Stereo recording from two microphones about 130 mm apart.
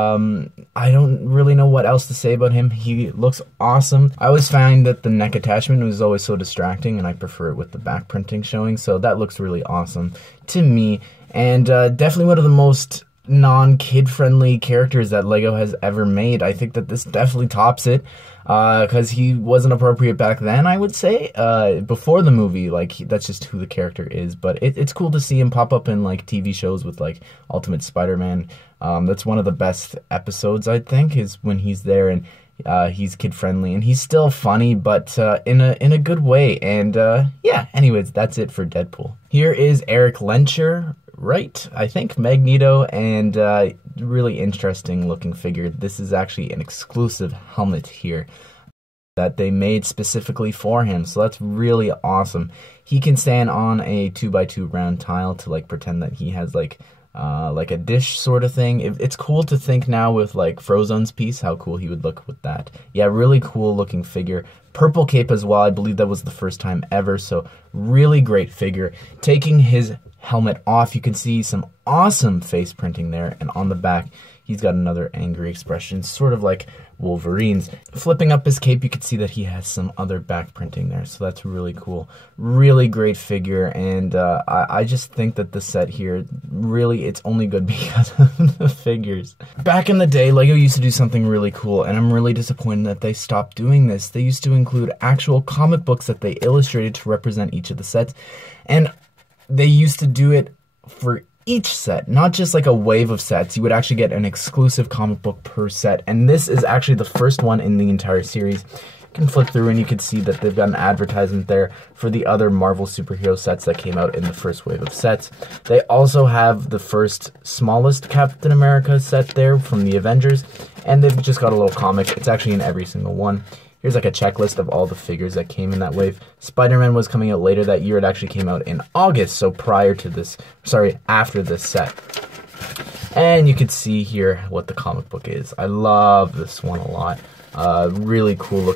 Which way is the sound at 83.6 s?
10° left (ahead or behind).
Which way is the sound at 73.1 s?
15° left (ahead or behind).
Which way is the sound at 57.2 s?
15° left (ahead or behind).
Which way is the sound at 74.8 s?
10° left (ahead or behind).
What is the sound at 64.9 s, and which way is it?
Speech, 15° left (ahead or behind).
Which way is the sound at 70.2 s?
10° left (ahead or behind).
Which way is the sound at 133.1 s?
10° right (ahead or behind).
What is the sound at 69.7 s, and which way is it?
Speech, centre (ahead or behind).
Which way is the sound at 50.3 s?
10° left (ahead or behind).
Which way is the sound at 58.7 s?
5° left (ahead or behind).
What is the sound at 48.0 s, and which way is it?
Speech, 15° left (ahead or behind).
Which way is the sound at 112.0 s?
15° right (ahead or behind).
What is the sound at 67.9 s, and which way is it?
Speech, 5° left (ahead or behind).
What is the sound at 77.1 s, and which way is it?
Speech, 10° right (ahead or behind).